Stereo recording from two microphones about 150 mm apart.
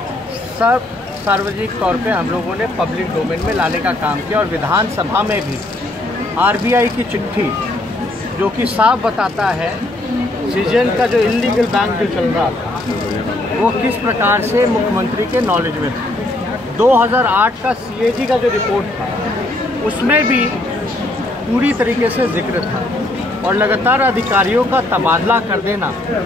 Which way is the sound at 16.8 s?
10° right (ahead or behind).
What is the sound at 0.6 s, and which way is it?
Speech, 10° right (ahead or behind).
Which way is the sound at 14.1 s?
15° right (ahead or behind).